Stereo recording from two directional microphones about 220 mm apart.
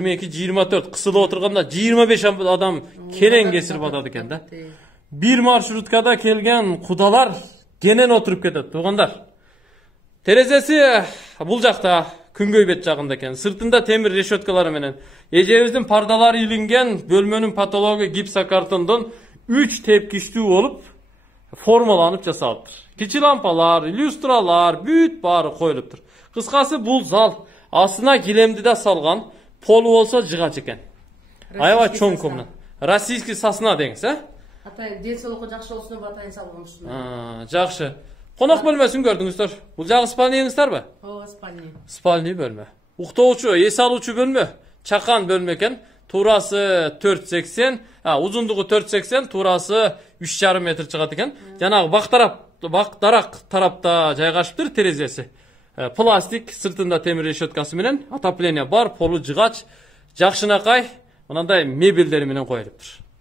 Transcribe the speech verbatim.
yigirma ikki yigirma to'rt qisida o'tirganda yigirma besh odam kelin kesirib atadi ekanda. Bir marshrutkada kelgan qudalar genen o'tirib ketadi, to'g'onlar. Terezesi bul жақта күнгөй бет жағында ekan. Sırtında temir решеткалары менен эжебиздин пардалары илинген бөлмөнүн патология гипсокартондон üç тепкичтүү болуп формаланып жасалыптыр. Кичи лампалар, люстралар, бүт баары коюлуптур. Кыскасы бул зал астына килемди да салган, полу болсо жыгач экен. Аябай чоң комнат. Российский сосна деңиз, а? Атайын ден соолукка жакшы болсун деп атайын салгонмушмун. А, жакшы. Конок бөлмөсүн көрдүңүздөр. Бул жагы спальняңыздарбы? Ооба, спальня. Спальня бөлмө. Уктоочу, эс алуучу бөлмө, чакан бөлмө экен. Турасы төрт сексен, а, узундугу төрт сексен, турасы үч жарым метр чыгат экен. Жанагы бактарап, бактарак тарапта жайгашыптыр терезеси. Пластик, сыртында темир решеткасы менен, отопление бар, полу жыгач, жакшынакай, мынандай мебелдери менен коюлуптур.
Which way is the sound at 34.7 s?
20° right (ahead or behind).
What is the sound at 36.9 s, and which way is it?
A man's voice, centre (ahead or behind).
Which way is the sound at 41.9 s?
Centre (ahead or behind).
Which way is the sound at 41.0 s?
25° right (ahead or behind).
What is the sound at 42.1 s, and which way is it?
A man's voice, centre (ahead or behind).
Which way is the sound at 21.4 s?
10° right (ahead or behind).